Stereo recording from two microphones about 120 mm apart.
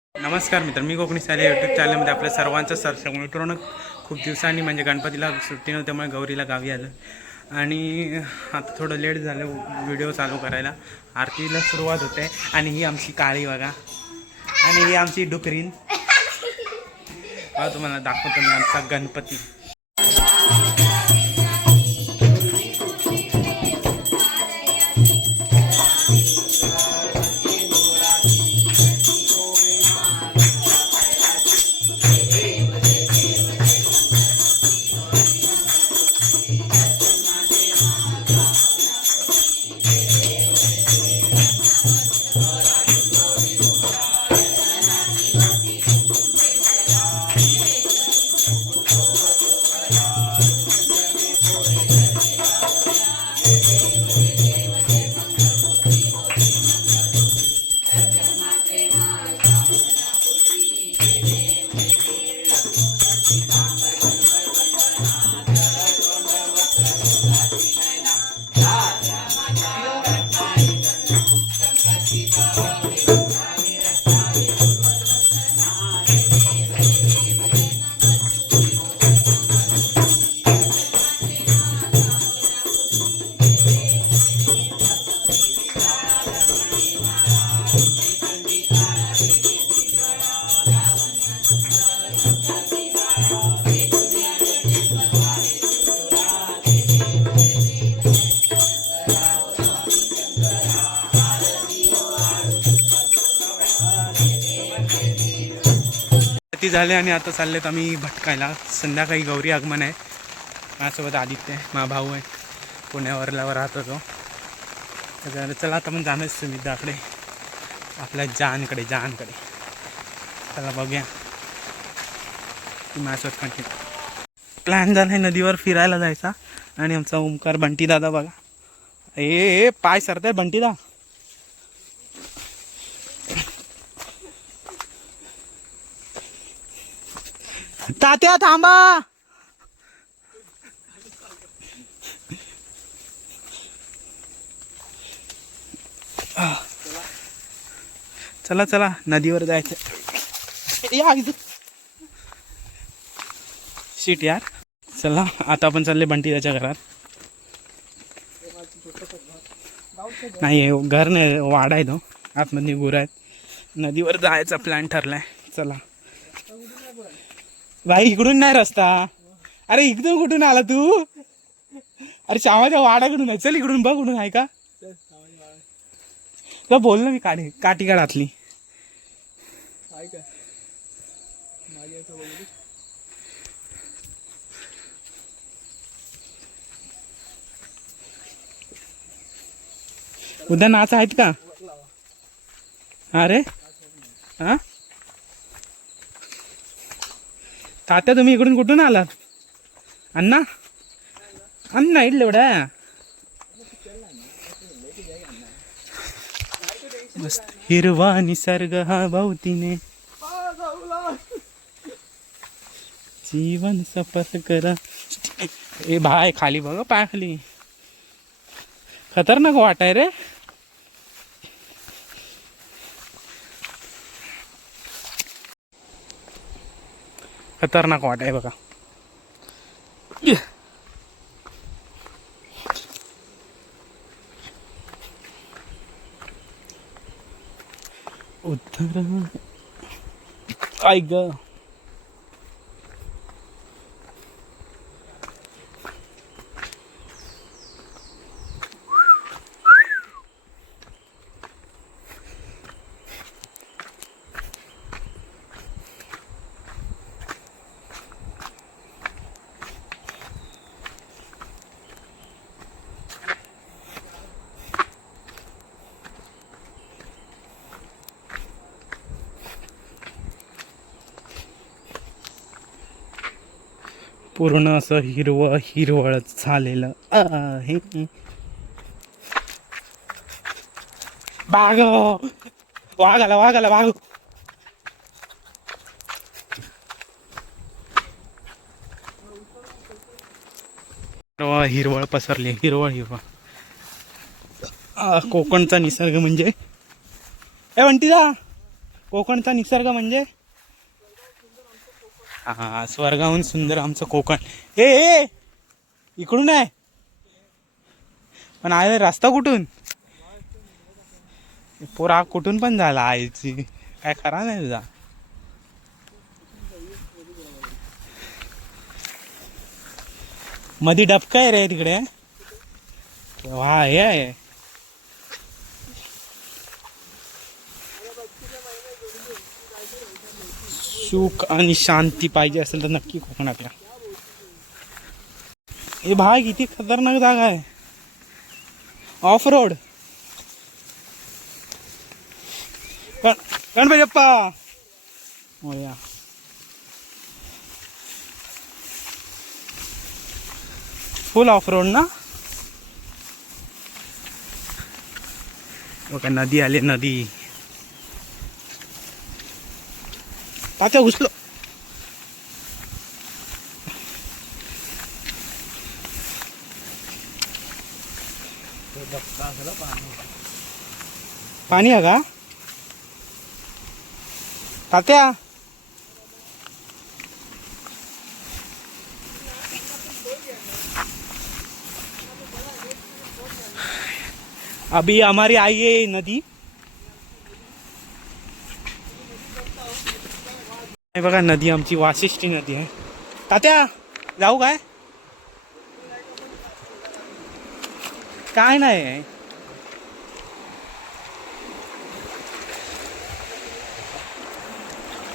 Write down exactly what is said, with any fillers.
नमस्कार मित्र, मी कोकणी साली यूट्यूब चॅनलमध्ये आपल्या सर्वांचं सरसं. मित्रांनो, खूप दिवसांनी म्हणजे गणपतीला सुट्टी नव्हती त्यामुळे गौरीला गावी आलं आणि आता थोडं लेट झालं व्हिडिओ चालू करायला. आरतीला सुरुवात होते आणि ही आमची काळी बघा आणि ही आमची डुकरीन. तुम्हाला दाखवतो मी आमचा गणपती. ती झाले आणि आता चाललेत आम्ही भटकायला. संध्याकाळी गौरी आगमन आहे. माझ्यासोबत आदित्य आहे, माझा भाऊ आहे, पुण्यावरला राहतो तो. तर चला आता पण जाणंच सुमित्राकडे, आपल्या जानकडे जानकडे चला बघूया. ती माझ्यासोबत कंटिन्यू प्लॅन झाला आहे नदीवर फिरायला जायचा. आणि आमचा ओमकार बंटी दादा बघा, ए पाय सरताय बंटी दा. तात्या थांबा. चला चला नदीवर जायचं. शीट यार. चला आता आपण चालले बंटी त्याच्या घरात. नाही घर नाही, वाडा आहे तो, आतमध्ये गुरं आहेत. नदीवर जायचा प्लॅन ठरलाय. चला भाई, इकडून नाही रस्ता. अरे इकडून कुठून आला तू? अरे श्यामाच्या वाड्याकडून आहे. चल इकडून बघ कुठून आहे का. तुला बोल ना मी काठी काठी काढातली. उद्या नाच आहेत का? अरे हा तात्या, तुम्ही इकडून कुठून आलात? अण्णा अण्णा इडले एवढ्या मस्त हिरवा निसर्ग हा भोवतीने जीवन सफर करा. ए भाई खाली बघ, पाय खाली. खतरनाक वाट आहे रे. खतरनाक वाट आहे बघा. उत्तर ऐक ग. पूर्ण असं हिरवं हिरवळ झालेलं आहे. बाग वाघ आला वाघ आला वाघ. हिरवळ पसरली हिरवळ हिरवळ. कोकणचा निसर्ग म्हणजे ए म्हणतीदा कोकणचा निसर्ग म्हणजे हा स्वर्गाहून सुंदर आमचं कोकण. ए ए इकडून आहे पण आहे रस्ता कुठून. पोरा कुठून पण झाला आईची काय करा नाही तुझा. मध्ये डबका आहे रे तिकडे. वा हे आहे सुख आणि शांती पाहिजे असेल तर नक्की कोकणात या. हे भाई किती खतरनाक जागा आहे. Of road. Ganpati Bappa Morya. Full of road ना. ओके नदी आली नदी. तात्या घुसलो. पाणी आहे का तात्या. अभी हमारी आई है नदी. बघा नदी आमची वाशिष्ठी नदी आहे. तात्या जाऊ काय काय नाही.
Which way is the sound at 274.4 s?
90° right.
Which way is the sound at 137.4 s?
90° right.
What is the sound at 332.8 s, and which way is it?
Speech, 80° right.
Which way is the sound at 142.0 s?
55° right (ahead or behind).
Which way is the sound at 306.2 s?
50° right (ahead or behind).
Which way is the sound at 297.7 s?
60° right (ahead or behind).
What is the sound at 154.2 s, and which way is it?
Speech, 10° right (ahead or behind).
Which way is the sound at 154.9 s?
50° right (ahead or behind).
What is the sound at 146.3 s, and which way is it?
Speech, 70° right (ahead or behind).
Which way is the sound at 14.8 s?
20° left (ahead or behind).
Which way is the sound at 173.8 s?
75° right (ahead or behind).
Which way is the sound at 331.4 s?
55° right (ahead or behind).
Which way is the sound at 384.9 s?
45° right (ahead or behind).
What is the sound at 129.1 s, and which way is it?
Speech, 20° right (ahead or behind).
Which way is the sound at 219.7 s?
55° right (ahead or behind).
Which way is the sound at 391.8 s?
65° right (ahead or behind).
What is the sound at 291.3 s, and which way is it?
Speech, centre (ahead or behind).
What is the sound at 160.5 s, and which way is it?
A man's voice, 60° right (ahead or behind).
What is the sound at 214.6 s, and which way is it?
Speech, 75° right (ahead or behind).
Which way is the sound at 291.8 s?
15° left (ahead or behind).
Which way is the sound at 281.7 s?
75° right (ahead or behind).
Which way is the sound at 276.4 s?
90° right.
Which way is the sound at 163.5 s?
60° right (ahead or behind).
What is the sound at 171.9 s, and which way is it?
Speech, 65° right (ahead or behind).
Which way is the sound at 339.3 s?
75° right (ahead or behind).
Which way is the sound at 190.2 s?
90° right.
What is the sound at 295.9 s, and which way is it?
A man's voice, 90° right.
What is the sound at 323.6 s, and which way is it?
Speech, 75° right (ahead or behind).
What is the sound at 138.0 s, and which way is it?
Speech, 70° right (ahead or behind).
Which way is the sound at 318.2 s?
15° right (ahead or behind).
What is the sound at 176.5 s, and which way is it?
Speech, 65° right (ahead or behind).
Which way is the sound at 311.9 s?
10° right (ahead or behind).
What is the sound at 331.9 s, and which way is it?
Speech, 40° right (ahead or behind).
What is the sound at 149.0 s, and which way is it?
Speech, 25° right (ahead or behind).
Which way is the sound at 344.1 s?
80° right.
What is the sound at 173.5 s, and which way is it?
A man's voice, 35° right (ahead or behind).